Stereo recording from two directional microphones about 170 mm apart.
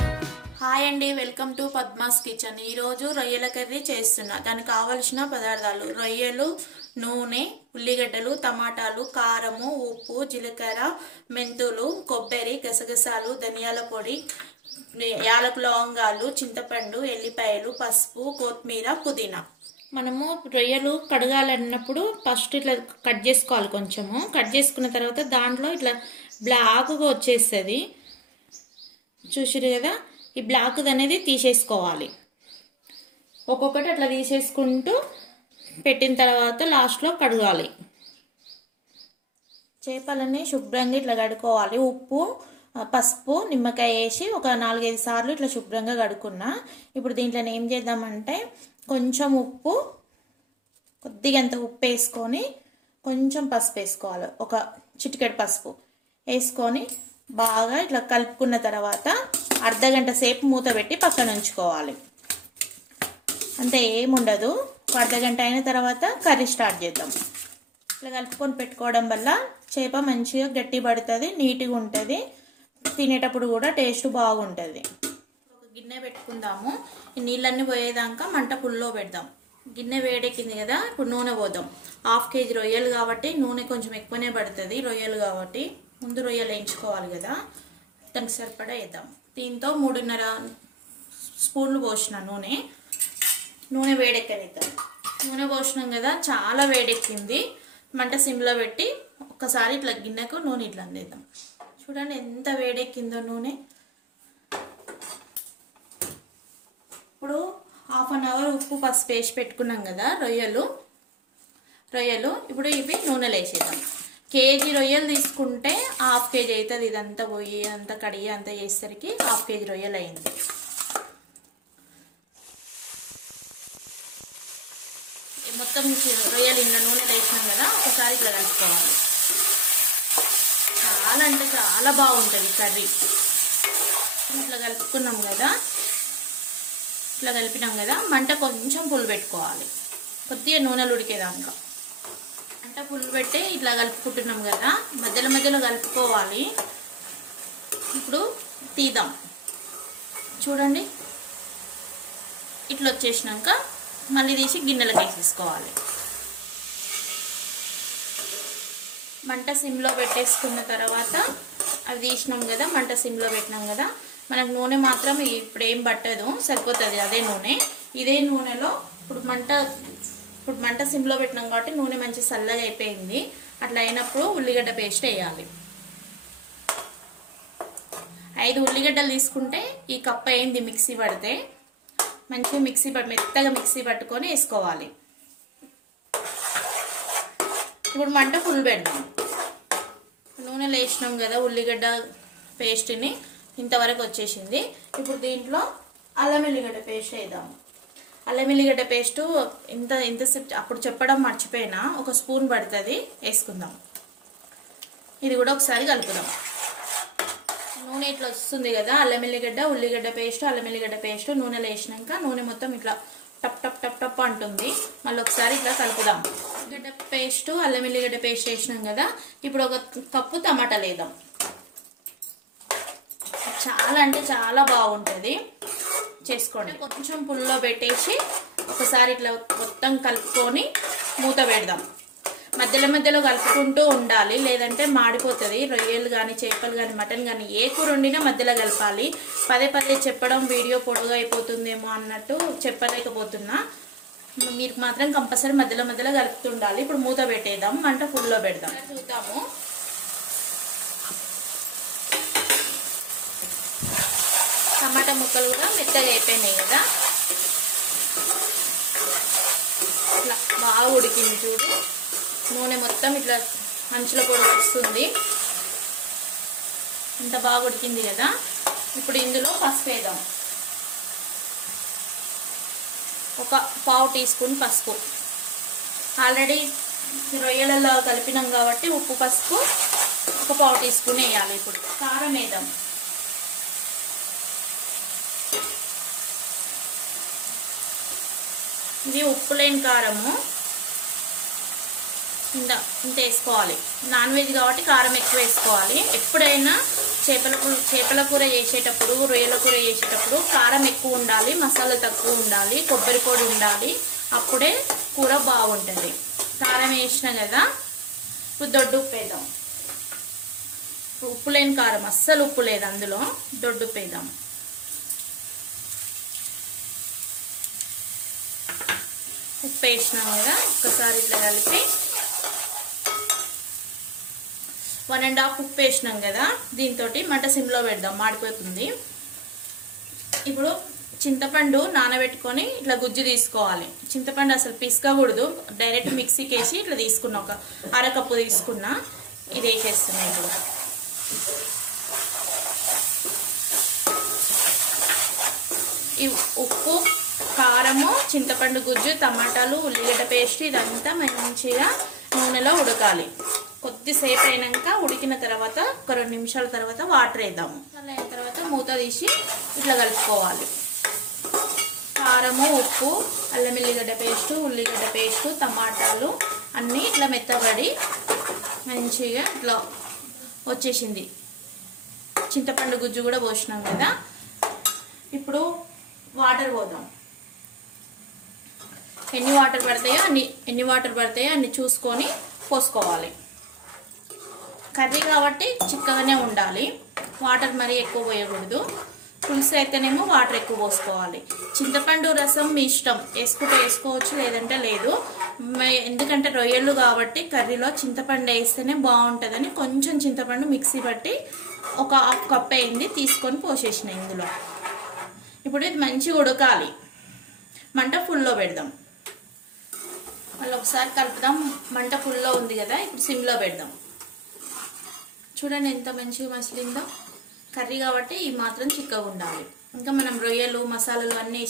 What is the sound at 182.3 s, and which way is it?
Speech, 60° right (ahead or behind).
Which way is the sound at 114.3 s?
70° right (ahead or behind).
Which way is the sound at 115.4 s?
55° right (ahead or behind).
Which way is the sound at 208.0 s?
55° right (ahead or behind).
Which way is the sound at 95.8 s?
90° right.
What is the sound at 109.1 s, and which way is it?
A woman's voice, 90° right.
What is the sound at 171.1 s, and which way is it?
Speech, 45° right (ahead or behind).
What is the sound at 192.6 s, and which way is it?
A woman's voice, 90° right.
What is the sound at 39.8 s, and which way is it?
A woman's voice, 10° left (ahead or behind).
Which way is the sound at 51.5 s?
10° left (ahead or behind).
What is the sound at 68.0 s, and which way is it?
A woman's voice, 10° left (ahead or behind).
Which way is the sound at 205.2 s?
65° right (ahead or behind).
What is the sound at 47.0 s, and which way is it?
A woman's voice, 10° left (ahead or behind).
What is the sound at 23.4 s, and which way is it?
A woman's voice, 50° left (ahead or behind).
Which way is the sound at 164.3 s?
55° right (ahead or behind).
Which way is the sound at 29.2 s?
40° left (ahead or behind).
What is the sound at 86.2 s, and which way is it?
A woman's voice, 75° right (ahead or behind).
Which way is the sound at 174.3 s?
60° right (ahead or behind).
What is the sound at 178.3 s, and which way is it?
A woman's voice, 65° right (ahead or behind).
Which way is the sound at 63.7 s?
10° left (ahead or behind).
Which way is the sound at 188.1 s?
50° right (ahead or behind).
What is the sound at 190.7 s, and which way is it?
Speech, 60° right (ahead or behind).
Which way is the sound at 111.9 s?
70° right (ahead or behind).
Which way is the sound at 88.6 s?
90° right.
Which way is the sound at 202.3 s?
75° right (ahead or behind).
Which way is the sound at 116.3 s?
75° right (ahead or behind).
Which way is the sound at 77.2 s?
80° right.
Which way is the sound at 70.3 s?
10° left (ahead or behind).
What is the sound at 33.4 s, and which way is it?
A woman's voice, 55° left (ahead or behind).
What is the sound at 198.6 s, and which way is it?
A woman's voice, 75° right (ahead or behind).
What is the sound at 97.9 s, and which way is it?
A woman's voice, 75° right (ahead or behind).